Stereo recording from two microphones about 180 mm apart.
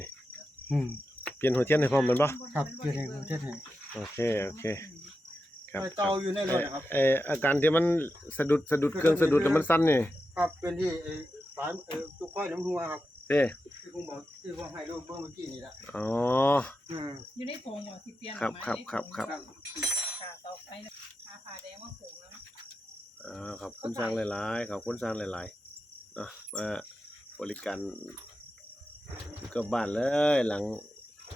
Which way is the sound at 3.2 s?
5° right (ahead or behind).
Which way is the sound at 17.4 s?
35° left (ahead or behind).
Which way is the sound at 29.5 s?
5° left (ahead or behind).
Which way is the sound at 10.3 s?
10° right (ahead or behind).